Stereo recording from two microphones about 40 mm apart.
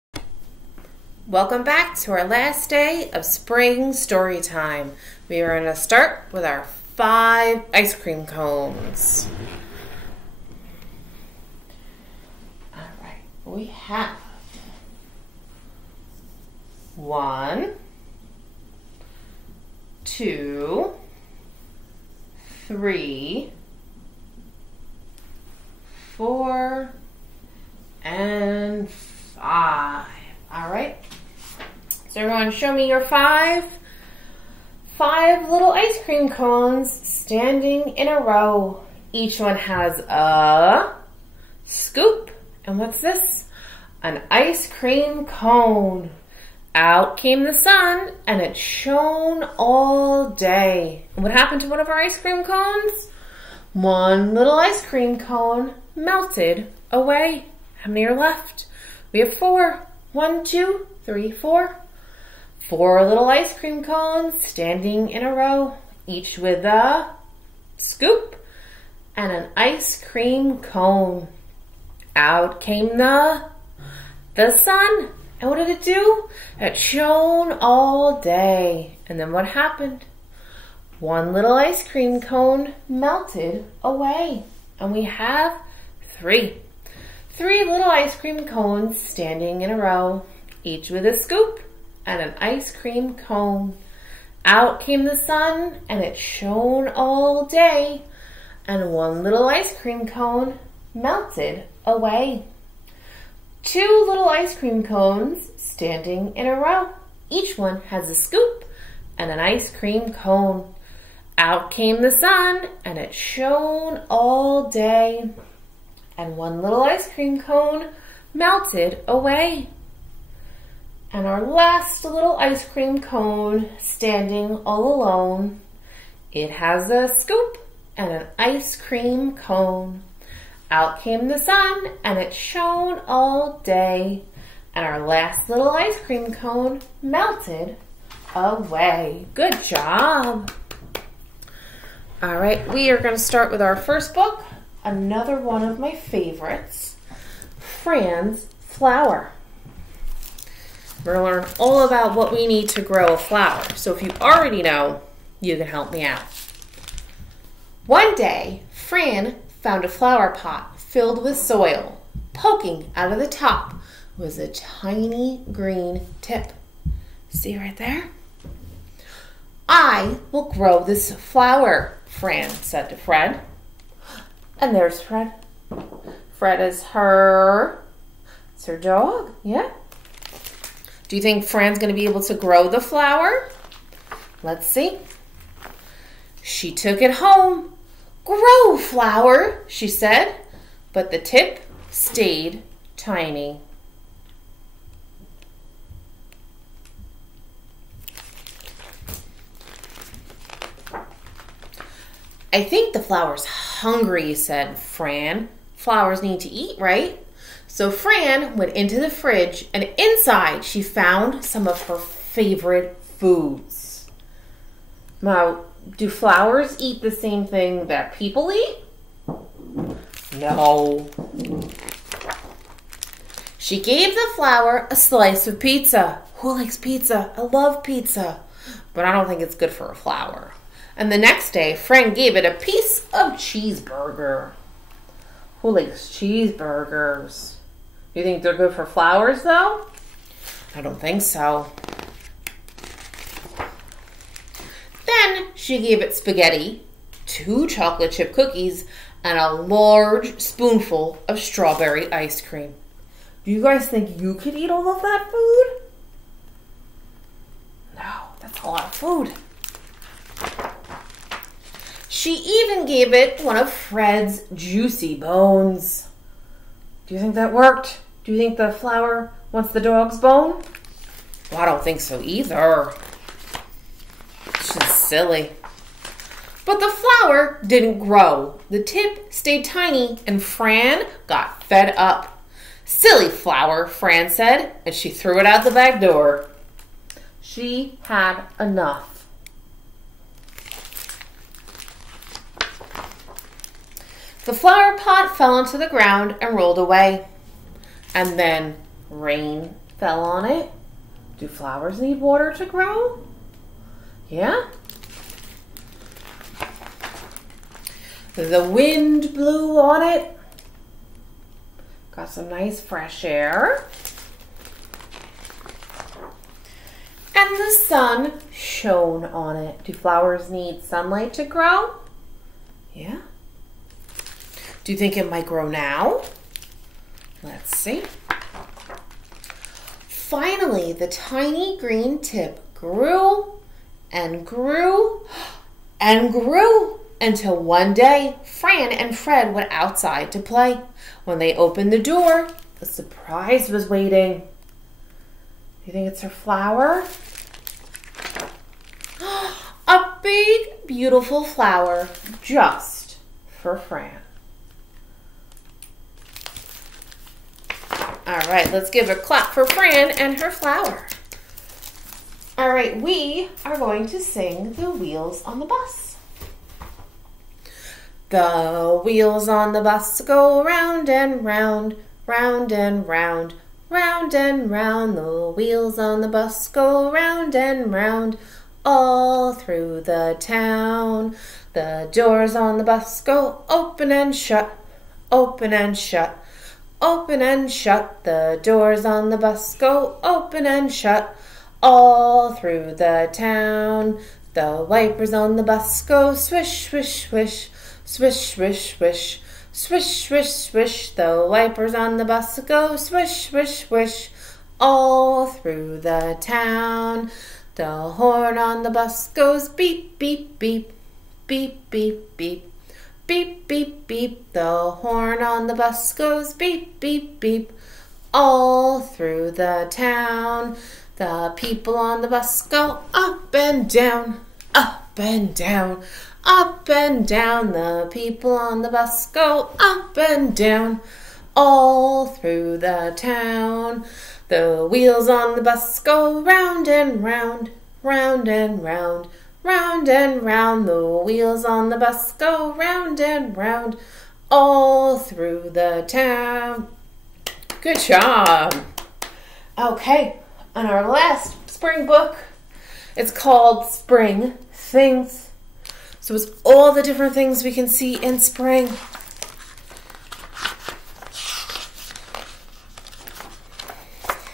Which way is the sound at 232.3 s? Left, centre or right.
Centre.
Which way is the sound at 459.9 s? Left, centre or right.
Centre.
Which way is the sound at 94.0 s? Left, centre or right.
Left.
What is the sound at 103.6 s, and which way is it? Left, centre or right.
A woman's voice, left.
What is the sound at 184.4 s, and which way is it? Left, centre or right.
A woman's voice, centre.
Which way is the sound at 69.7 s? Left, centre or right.
Left.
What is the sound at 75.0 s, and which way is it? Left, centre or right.
Speech, left.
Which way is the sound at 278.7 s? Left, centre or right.
Centre.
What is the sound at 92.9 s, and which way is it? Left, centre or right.
Speech, left.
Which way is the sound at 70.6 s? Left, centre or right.
Left.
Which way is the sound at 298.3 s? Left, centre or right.
Centre.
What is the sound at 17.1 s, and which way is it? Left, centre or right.
Speech, left.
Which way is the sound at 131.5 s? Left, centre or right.
Left.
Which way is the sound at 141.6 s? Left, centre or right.
Left.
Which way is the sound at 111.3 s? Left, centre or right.
Left.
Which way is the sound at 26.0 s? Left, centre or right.
Centre.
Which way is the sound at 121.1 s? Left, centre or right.
Left.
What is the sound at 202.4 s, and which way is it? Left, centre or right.
A woman's voice, centre.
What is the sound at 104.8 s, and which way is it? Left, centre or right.
A woman's voice, left.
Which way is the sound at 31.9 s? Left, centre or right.
Left.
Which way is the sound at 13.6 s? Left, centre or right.
Centre.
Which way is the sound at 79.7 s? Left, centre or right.
Left.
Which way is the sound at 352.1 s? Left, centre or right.
Right.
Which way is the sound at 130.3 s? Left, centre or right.
Left.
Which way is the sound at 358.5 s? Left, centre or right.
Centre.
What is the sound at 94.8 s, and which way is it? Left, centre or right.
Speech, left.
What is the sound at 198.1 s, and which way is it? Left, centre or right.
Crumpling, left.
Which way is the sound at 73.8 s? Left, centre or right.
Left.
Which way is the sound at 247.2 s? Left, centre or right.
Centre.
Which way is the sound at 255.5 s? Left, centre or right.
Centre.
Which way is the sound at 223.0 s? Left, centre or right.
Centre.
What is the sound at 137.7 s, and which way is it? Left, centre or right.
Dishes, centre.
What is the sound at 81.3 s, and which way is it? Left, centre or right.
Speech, left.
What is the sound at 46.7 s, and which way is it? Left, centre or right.
Speech, left.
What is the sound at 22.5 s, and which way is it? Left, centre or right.
Speech, centre.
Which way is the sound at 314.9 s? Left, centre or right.
Centre.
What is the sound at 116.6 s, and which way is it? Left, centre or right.
Speech, left.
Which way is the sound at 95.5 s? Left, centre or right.
Left.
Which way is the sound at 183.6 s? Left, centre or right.
Centre.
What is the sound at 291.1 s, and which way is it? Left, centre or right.
Crumpling, right.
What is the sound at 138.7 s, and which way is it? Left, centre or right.
A woman's voice, left.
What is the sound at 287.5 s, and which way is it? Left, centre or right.
A woman's voice, centre.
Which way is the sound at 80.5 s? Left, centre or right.
Left.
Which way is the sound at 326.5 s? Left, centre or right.
Centre.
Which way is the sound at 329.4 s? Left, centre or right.
Centre.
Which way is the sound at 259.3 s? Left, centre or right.
Right.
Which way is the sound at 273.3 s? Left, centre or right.
Centre.